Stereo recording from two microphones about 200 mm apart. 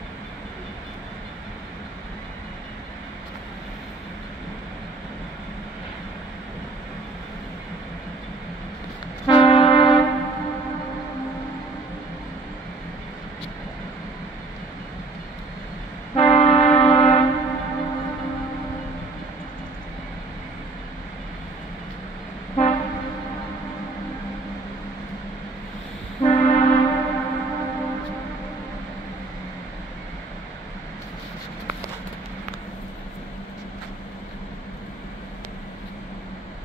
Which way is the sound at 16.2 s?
30° left (ahead or behind).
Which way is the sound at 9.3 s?
25° left (ahead or behind).